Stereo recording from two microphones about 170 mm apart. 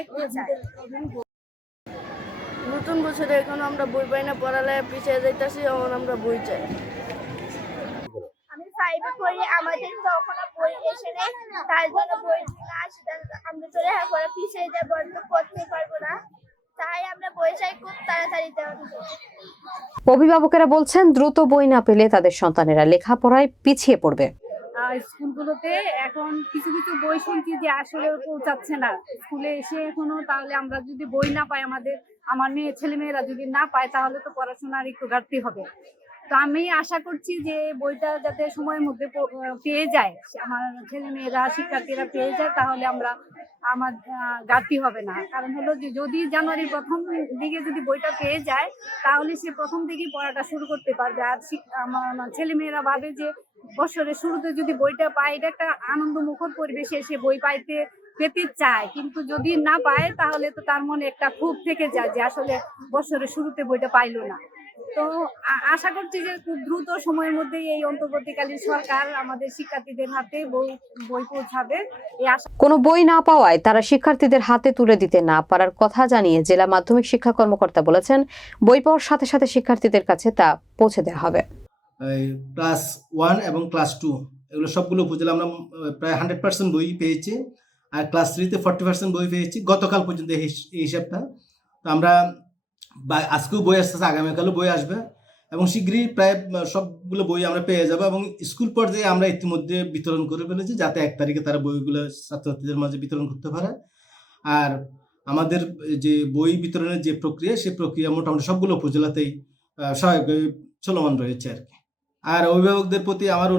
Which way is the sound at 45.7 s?
10° right (ahead or behind).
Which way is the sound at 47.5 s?
10° right (ahead or behind).